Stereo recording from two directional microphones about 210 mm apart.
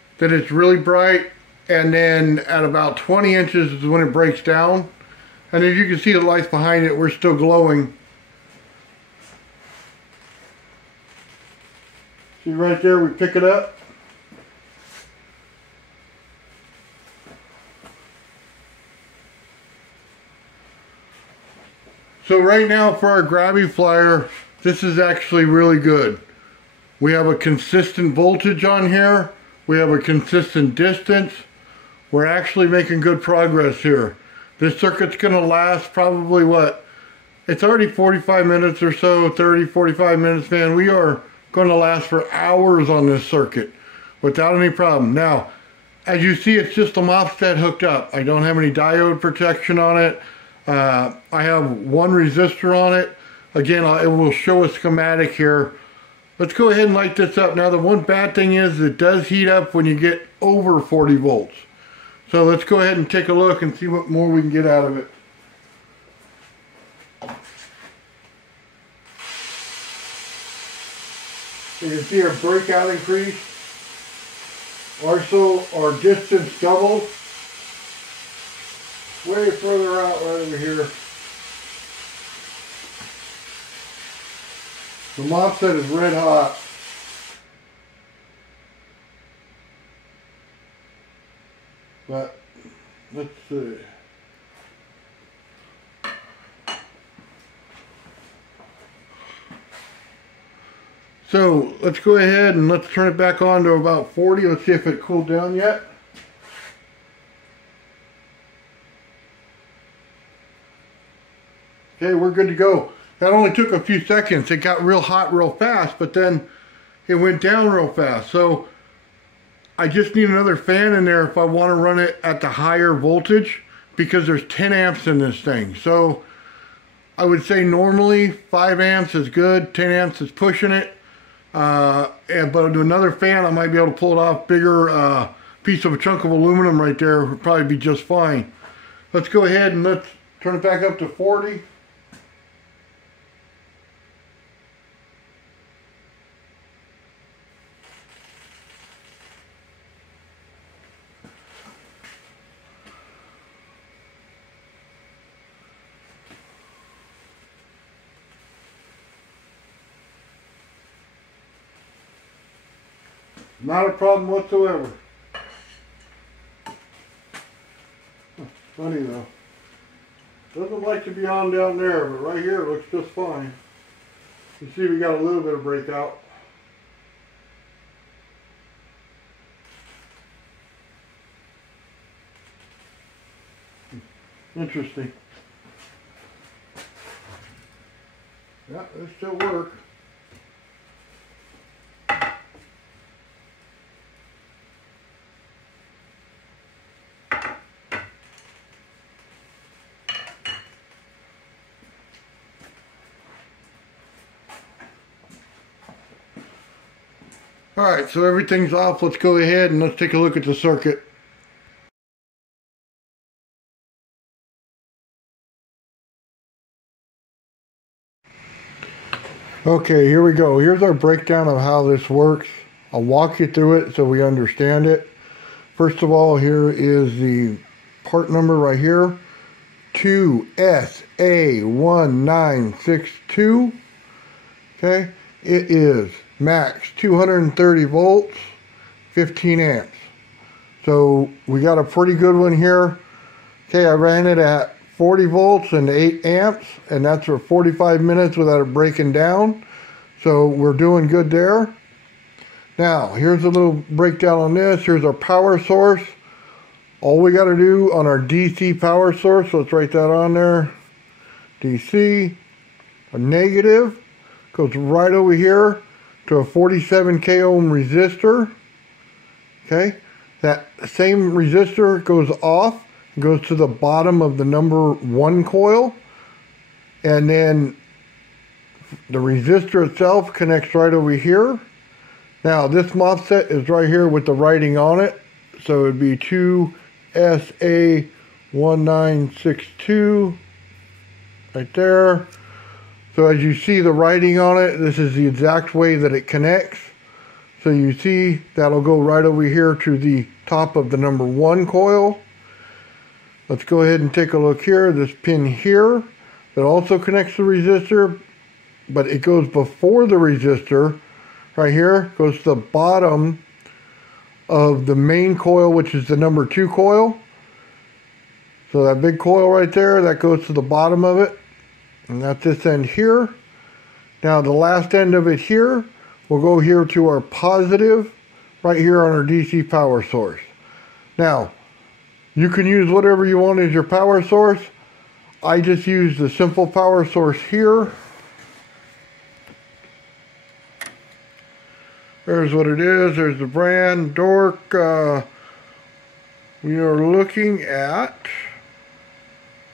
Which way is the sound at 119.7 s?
65° left (ahead or behind).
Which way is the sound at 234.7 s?
20° left (ahead or behind).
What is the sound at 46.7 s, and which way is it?
Speech, 45° left (ahead or behind).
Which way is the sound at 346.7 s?
5° left (ahead or behind).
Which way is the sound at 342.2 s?
5° left (ahead or behind).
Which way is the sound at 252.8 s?
20° left (ahead or behind).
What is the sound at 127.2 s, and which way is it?
Speech, 60° left (ahead or behind).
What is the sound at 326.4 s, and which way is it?
A man's voice, 15° left (ahead or behind).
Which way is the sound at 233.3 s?
20° left (ahead or behind).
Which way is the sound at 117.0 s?
65° left (ahead or behind).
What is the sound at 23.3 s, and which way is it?
Speech, 65° left (ahead or behind).